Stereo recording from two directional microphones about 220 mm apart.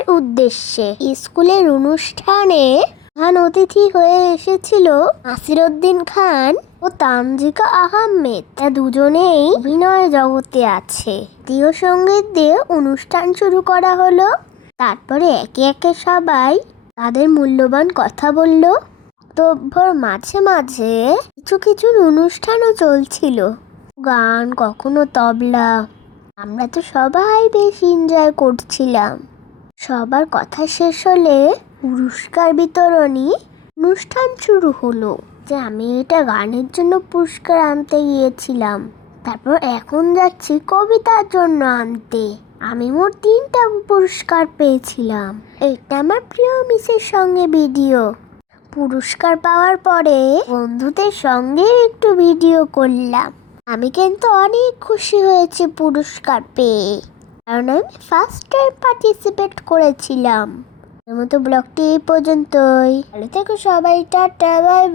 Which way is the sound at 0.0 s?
30° left (ahead or behind).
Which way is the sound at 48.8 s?
30° left (ahead or behind).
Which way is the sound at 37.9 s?
45° left (ahead or behind).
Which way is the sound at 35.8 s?
50° left (ahead or behind).